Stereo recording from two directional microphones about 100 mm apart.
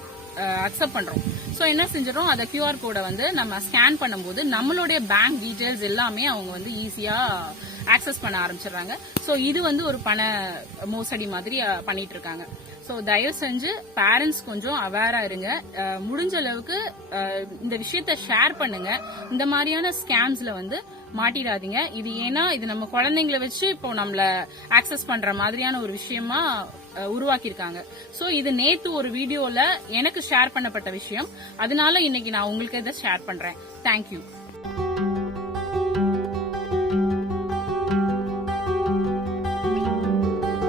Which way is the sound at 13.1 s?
35° right (ahead or behind).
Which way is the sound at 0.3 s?
30° right (ahead or behind).